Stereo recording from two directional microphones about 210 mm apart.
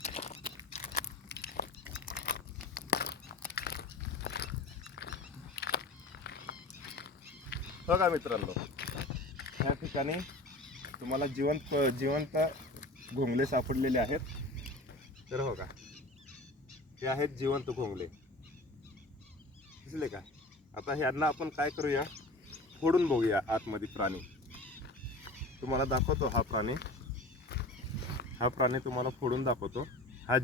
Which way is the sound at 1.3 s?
45° left (ahead or behind).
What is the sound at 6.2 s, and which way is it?
Horse, 55° left (ahead or behind).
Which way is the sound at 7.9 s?
15° right (ahead or behind).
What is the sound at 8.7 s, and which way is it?
Walk, 50° left (ahead or behind).